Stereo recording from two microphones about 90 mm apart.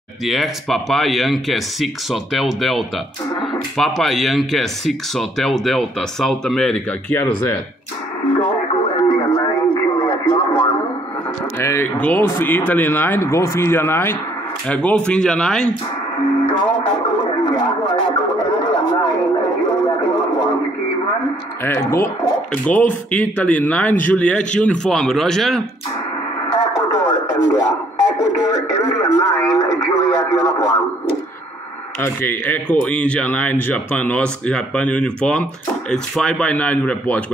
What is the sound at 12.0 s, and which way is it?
Speech, 20° left (ahead or behind).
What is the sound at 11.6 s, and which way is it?
Speech, 30° left (ahead or behind).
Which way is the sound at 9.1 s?
50° left (ahead or behind).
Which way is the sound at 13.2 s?
30° left (ahead or behind).